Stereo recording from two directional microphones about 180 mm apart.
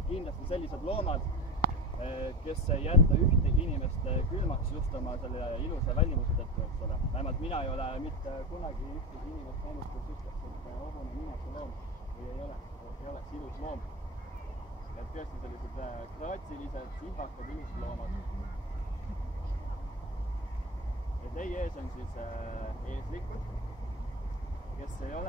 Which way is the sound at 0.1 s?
30° left (ahead or behind).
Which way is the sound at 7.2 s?
35° left (ahead or behind).